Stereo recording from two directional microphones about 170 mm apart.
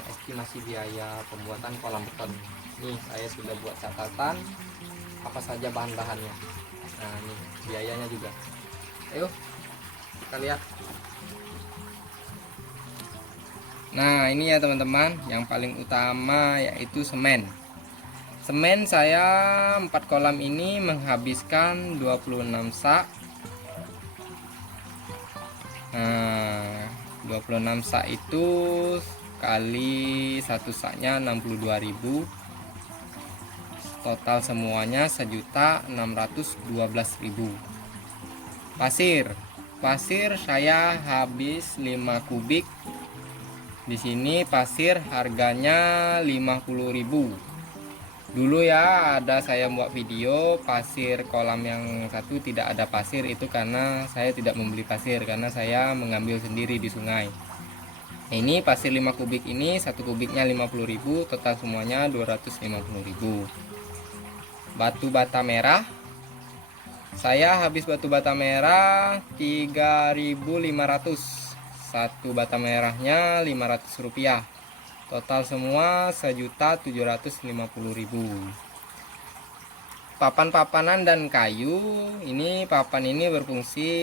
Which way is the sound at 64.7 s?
85° left.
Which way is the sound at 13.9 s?
70° left (ahead or behind).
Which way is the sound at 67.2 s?
75° left (ahead or behind).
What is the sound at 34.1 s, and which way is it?
Speech, 80° left.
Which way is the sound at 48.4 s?
85° left.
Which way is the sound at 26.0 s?
70° left (ahead or behind).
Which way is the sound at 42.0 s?
85° left.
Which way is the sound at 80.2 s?
90° left.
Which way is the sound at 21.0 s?
75° left (ahead or behind).